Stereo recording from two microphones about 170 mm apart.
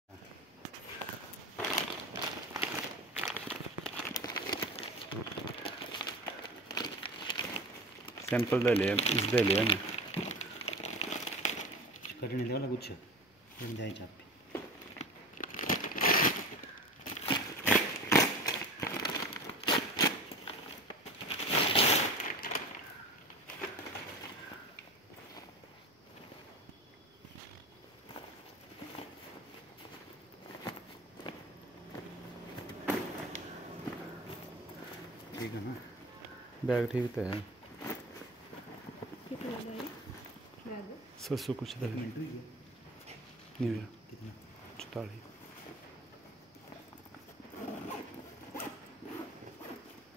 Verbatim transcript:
sample दे ले इसदे ले ना करने दे वाला कुछ इन जाए चापी ठीक है ना बैग ठीक तो है सौ सौ कुछ नहीं हुआ चौतालीस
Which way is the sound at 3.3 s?
5° left (ahead or behind).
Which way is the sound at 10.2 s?
40° left (ahead or behind).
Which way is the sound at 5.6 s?
35° left (ahead or behind).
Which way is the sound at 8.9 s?
40° left (ahead or behind).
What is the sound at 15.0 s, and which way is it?
Crumpling, 50° left (ahead or behind).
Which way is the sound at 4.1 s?
20° left (ahead or behind).